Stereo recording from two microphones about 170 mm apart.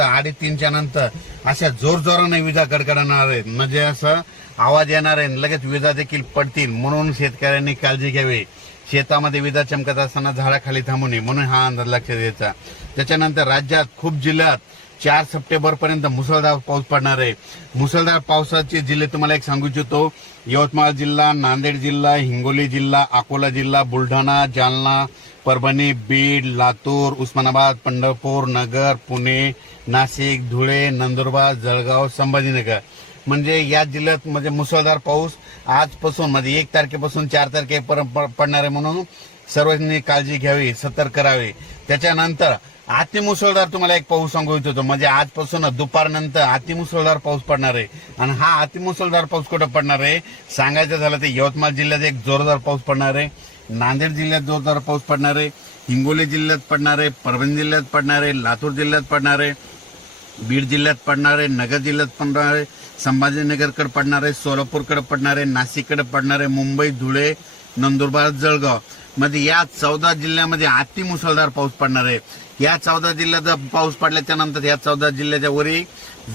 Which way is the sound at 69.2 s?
Centre (ahead or behind).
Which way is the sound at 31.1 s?
50° left (ahead or behind).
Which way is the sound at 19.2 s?
55° left (ahead or behind).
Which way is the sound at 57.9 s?
15° left (ahead or behind).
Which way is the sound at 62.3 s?
20° left (ahead or behind).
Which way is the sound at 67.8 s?
20° left (ahead or behind).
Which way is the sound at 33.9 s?
55° left (ahead or behind).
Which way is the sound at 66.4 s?
Centre (ahead or behind).